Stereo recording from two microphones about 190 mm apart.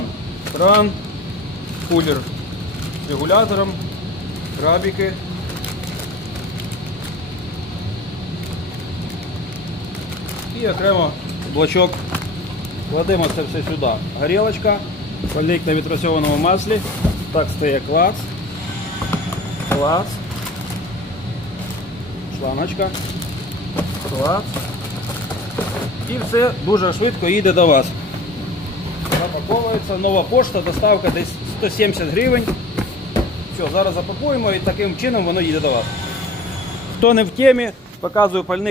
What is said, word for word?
Кран, кулер з регулятором, крабики. І окремо блочок. Кладемо це все сюди. Горілочка, пальник на відпрацьованому маслі. Так стає клац. Клац. Шлангочка. Клац. І все дуже швидко їде до вас. Запаковується. Нова пошта, доставка десь сто сімдесят гривень. Все, зараз запакуємо і таким чином воно їде до вас. Хто не в темі, показую пальник.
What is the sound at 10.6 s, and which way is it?
Speech, 55° left (ahead or behind).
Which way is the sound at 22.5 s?
50° left (ahead or behind).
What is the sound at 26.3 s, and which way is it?
Speech, 15° left (ahead or behind).